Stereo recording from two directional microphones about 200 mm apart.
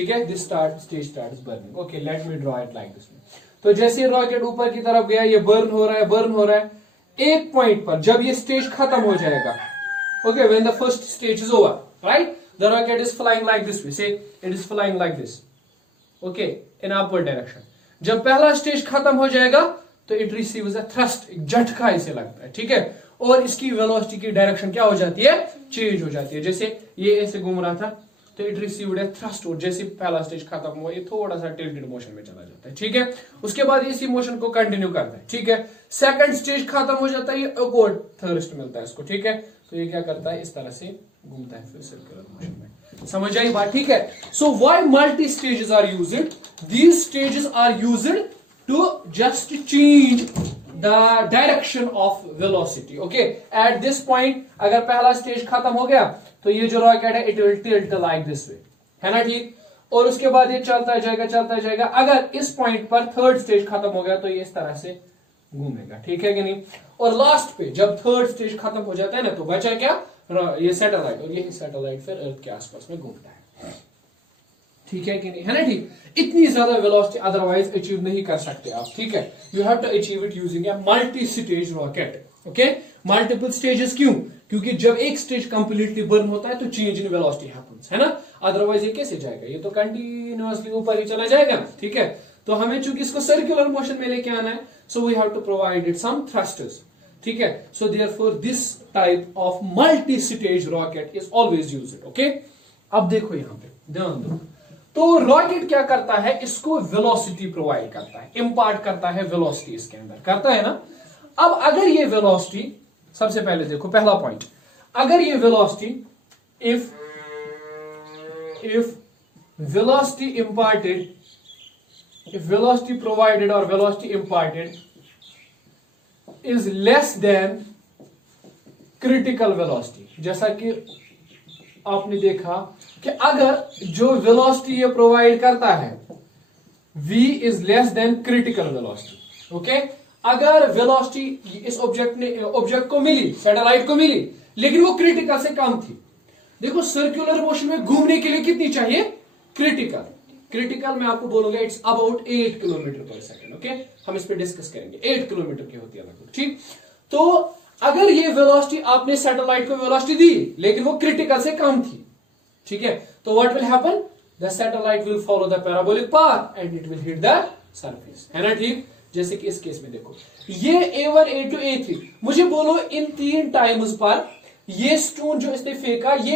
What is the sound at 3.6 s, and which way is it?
A man's voice, 15° right (ahead or behind).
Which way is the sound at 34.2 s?
10° left (ahead or behind).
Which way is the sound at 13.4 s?
10° right (ahead or behind).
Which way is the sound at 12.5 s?
30° right (ahead or behind).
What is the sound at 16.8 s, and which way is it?
Speech, centre (ahead or behind).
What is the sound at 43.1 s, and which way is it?
Speech, 5° right (ahead or behind).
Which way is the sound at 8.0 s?
20° right (ahead or behind).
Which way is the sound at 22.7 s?
5° left (ahead or behind).